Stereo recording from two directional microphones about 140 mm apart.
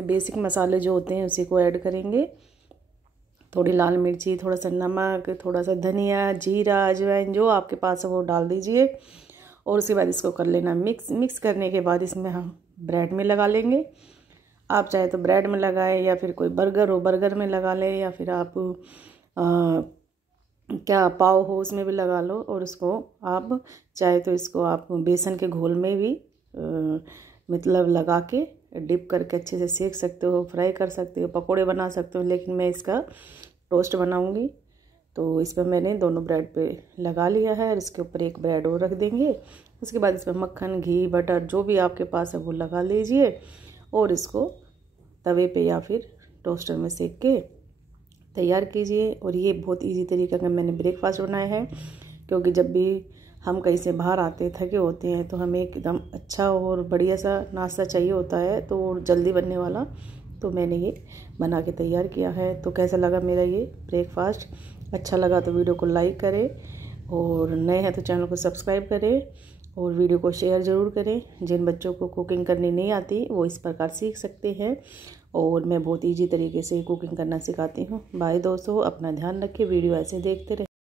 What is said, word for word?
Basic मसाले जो होते हैं उसी को ऐड करेंगे। थोड़ी लाल मिर्ची, थोड़ा सा नमक, थोड़ा सा धनिया, जीरा, अजवाइन जो आपके पास है वो डाल दीजिए और उसके बाद इसको कर लेना मिक्स। मिक्स करने के बाद इसमें हम ब्रेड में लगा लेंगे। आप चाहे तो ब्रेड में लगाएं या फिर कोई बर्गर हो बर्गर में लगा लें, या फिर आप आ, क्या पाव हो उसमें भी लगा लो। और उसको आप चाहे तो इसको आप बेसन के घोल में भी आ, मतलब लगा के डिप करके अच्छे से सेक सकते हो, फ्राई कर सकते हो, पकोड़े बना सकते हो, लेकिन मैं इसका टोस्ट बनाऊंगी। तो इस पर मैंने दोनों ब्रेड पे लगा लिया है और इसके ऊपर एक ब्रेड और रख देंगे। उसके बाद इस पर मक्खन, घी, बटर जो भी आपके पास है वो लगा लीजिए और इसको तवे पे या फिर टोस्टर में सेक के तैयार कीजिए। और ये बहुत इजी तरीके का मैंने ब्रेकफास्ट बनाया है, क्योंकि जब भी हम कहीं से बाहर आते थके होते हैं तो हमें एकदम अच्छा और बढ़िया सा नाश्ता चाहिए होता है, तो जल्दी बनने वाला, तो मैंने ये बना के तैयार किया है। तो कैसा लगा मेरा ये ब्रेकफास्ट? अच्छा लगा तो वीडियो को लाइक करें और नए हैं तो चैनल को सब्सक्राइब करें और वीडियो को शेयर ज़रूर करें। जिन बच्चों को कुकिंग करनी नहीं आती वो इस प्रकार सीख सकते हैं और मैं बहुत ईजी तरीके से कुकिंग करना सिखाती हूँ। बाय दोस्तों, अपना ध्यान रखें, वीडियो ऐसे देखते रहें।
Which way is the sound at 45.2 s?
25° right (ahead or behind).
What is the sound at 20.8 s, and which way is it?
Speech, 25° right (ahead or behind).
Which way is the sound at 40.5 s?
15° right (ahead or behind).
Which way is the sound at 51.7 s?
10° right (ahead or behind).